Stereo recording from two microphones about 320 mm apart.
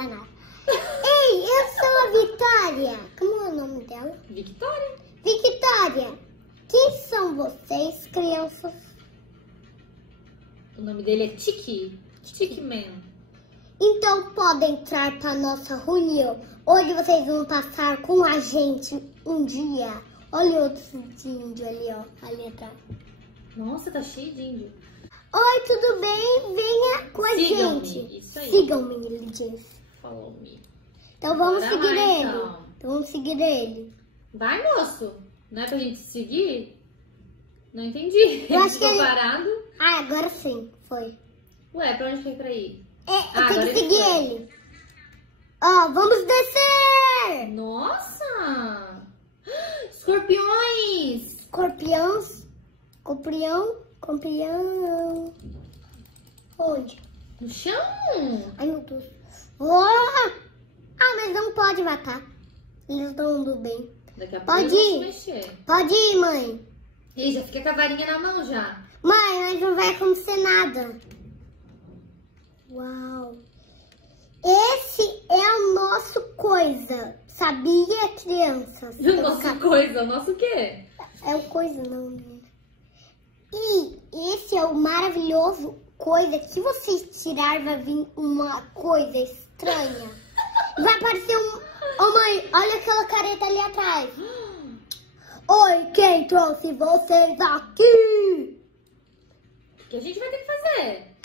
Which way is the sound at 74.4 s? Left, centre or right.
Centre.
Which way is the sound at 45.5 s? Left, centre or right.
Centre.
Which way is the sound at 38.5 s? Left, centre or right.
Centre.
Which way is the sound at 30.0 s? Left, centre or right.
Left.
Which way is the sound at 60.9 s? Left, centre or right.
Centre.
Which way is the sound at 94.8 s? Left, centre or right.
Centre.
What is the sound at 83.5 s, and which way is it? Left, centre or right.
A child's voice, centre.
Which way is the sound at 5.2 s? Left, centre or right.
Centre.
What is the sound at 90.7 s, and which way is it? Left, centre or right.
A woman's voice, centre.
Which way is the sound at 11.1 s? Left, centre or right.
Left.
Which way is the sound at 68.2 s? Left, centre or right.
Left.